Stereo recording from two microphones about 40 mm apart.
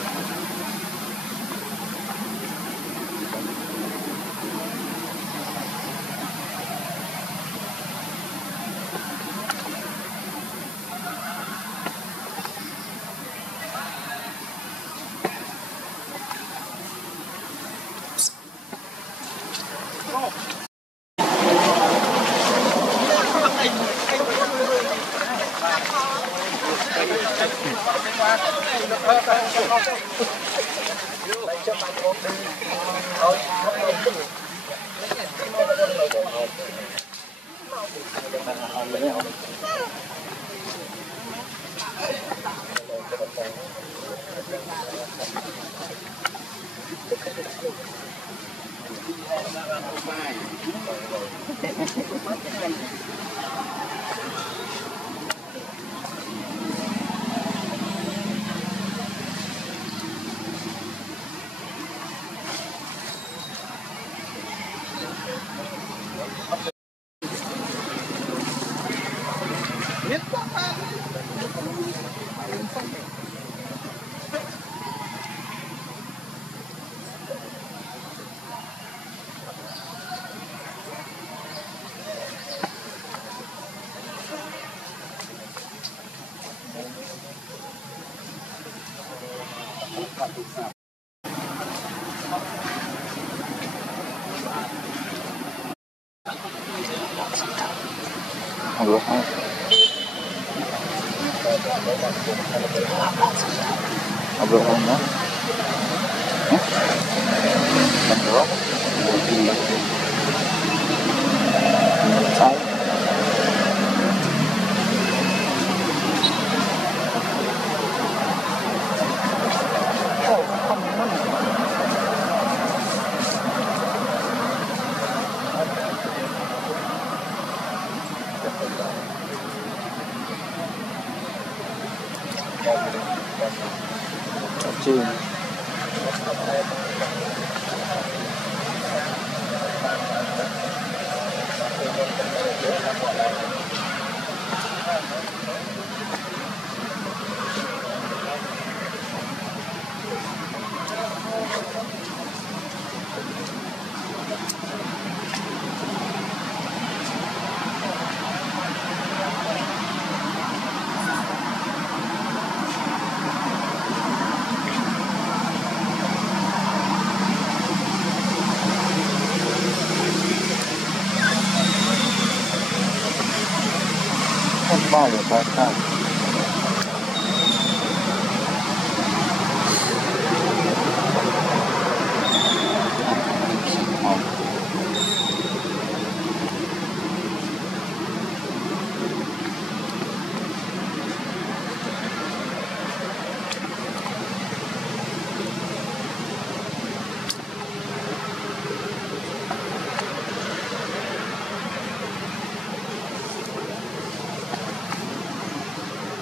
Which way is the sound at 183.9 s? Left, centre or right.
Centre.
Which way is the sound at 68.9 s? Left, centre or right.
Centre.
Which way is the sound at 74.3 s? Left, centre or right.
Centre.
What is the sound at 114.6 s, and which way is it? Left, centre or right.
Vehicle, centre.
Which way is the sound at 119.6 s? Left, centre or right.
Centre.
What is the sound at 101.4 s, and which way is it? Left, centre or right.
Speech, centre.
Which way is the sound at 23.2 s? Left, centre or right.
Centre.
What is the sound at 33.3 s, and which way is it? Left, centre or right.
Speech, right.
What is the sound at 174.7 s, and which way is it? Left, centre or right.
Vehicle, centre.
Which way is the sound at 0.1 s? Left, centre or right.
Centre.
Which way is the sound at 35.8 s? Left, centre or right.
Right.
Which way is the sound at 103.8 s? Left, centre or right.
Centre.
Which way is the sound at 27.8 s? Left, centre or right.
Centre.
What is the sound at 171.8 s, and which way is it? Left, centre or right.
Vehicle, centre.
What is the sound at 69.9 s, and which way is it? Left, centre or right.
Vehicle, right.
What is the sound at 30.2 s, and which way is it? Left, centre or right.
Speech, right.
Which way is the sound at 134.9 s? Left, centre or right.
Centre.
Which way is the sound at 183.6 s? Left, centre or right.
Right.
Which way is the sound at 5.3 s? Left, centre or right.
Centre.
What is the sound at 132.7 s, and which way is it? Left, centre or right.
Vehicle, right.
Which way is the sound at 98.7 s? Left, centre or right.
Centre.